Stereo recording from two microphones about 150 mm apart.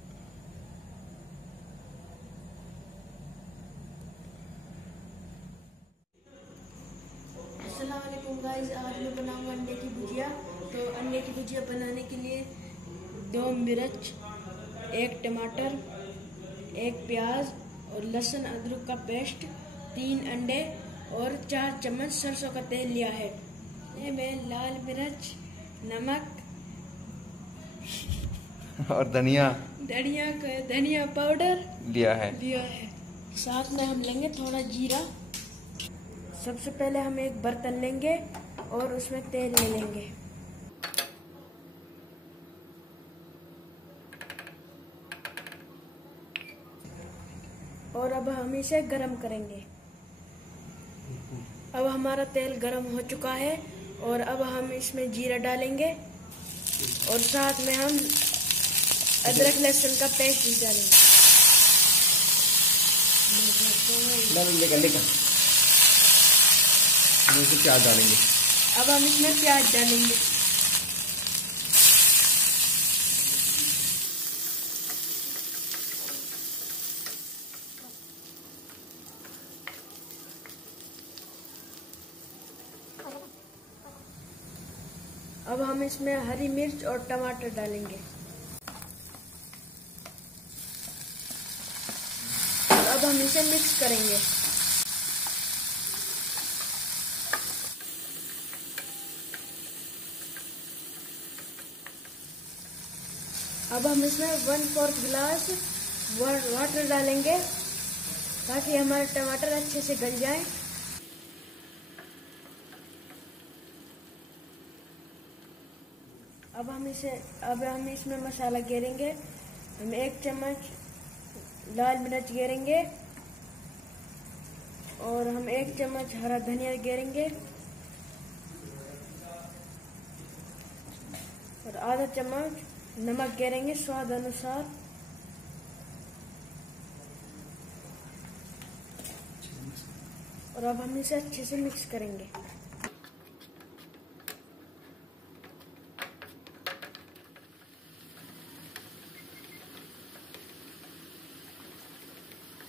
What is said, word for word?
अस्सलाम वालेकुम गाइस, आज मैं बनाऊंगा अंडे की भुजिया। तो अंडे की भुजिया बनाने के लिए दो मिर्च, एक टमाटर, एक प्याज और लहसुन अदरक का पेस्ट, तीन अंडे और चार चम्मच सरसों का तेल लिया है। मैं लाल मिर्च, नमक और धनिया धनिया का धनिया पाउडर लिया है लिया है साथ में हम लेंगे थोड़ा जीरा। सबसे पहले हम एक बर्तन लेंगे और उसमें तेल ले लेंगे। और अब हम इसे गरम करेंगे। अब हमारा तेल गरम हो चुका है और अब हम इसमें जीरा डालेंगे और साथ में हम अदरक लहसुन का पेस्ट भी डालेंगे। प्याज डालेंगे। अब हम इसमें प्याज डालेंगे। अब हम इसमें हरी मिर्च और टमाटर डालेंगे। अब हम इसे मिक्स करेंगे। अब हम इसमें वन फोर्थ गिलास वाटर डालेंगे ताकि हमारे टमाटर अच्छे से गल जाएं। अब हम इसे अब हम इसमें मसाला गेरेंगे। हम एक चम्मच लाल मिर्च गेरेंगे और हम एक चम्मच हरा धनिया गेरेंगे और आधा चम्मच नमक गेरेंगे स्वाद अनुसार। और अब हम इसे अच्छे से मिक्स करेंगे।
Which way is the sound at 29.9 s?
70° right (ahead or behind).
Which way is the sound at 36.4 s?
Centre (ahead or behind).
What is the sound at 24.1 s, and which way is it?
A woman's voice, 75° right (ahead or behind).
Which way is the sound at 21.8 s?
90° right.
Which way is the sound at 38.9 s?
5° left (ahead or behind).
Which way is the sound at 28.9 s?
Centre (ahead or behind).